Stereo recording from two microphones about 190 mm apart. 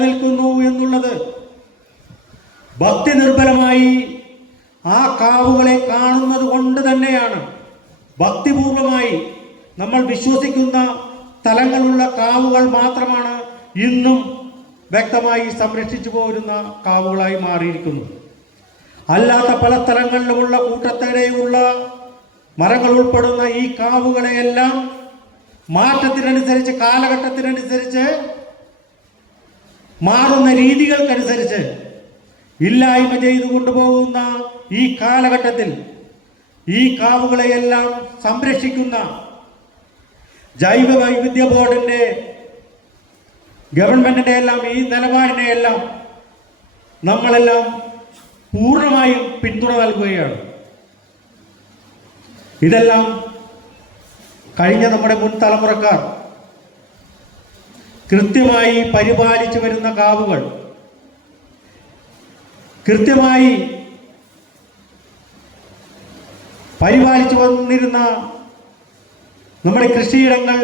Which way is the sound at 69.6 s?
50° left (ahead or behind).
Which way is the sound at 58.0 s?
50° left (ahead or behind).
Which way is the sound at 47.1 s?
50° left (ahead or behind).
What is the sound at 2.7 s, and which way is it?
A man's voice, 50° left (ahead or behind).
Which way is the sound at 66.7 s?
50° left (ahead or behind).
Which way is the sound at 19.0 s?
45° left (ahead or behind).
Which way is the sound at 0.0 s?
45° left (ahead or behind).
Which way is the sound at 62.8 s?
50° left (ahead or behind).